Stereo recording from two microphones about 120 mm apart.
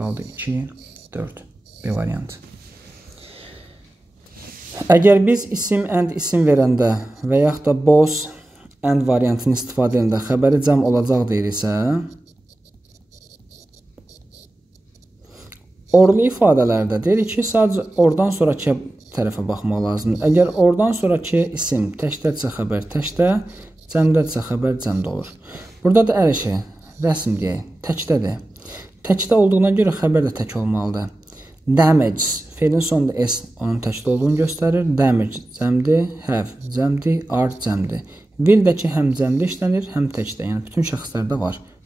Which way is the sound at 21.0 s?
15° right (ahead or behind).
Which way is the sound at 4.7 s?
20° right (ahead or behind).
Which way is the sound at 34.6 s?
25° right (ahead or behind).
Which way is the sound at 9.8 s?
20° right (ahead or behind).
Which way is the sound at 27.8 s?
25° right (ahead or behind).